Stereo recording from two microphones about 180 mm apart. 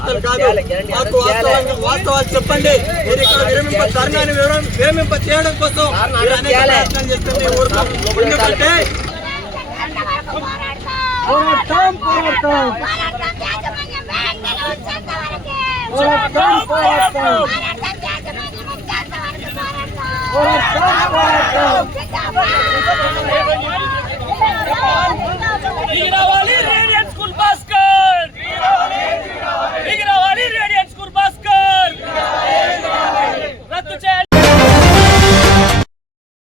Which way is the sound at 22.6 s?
5° right (ahead or behind).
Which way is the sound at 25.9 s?
30° right (ahead or behind).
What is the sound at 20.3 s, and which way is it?
Speech, 10° left (ahead or behind).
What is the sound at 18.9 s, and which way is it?
Vehicle, centre (ahead or behind).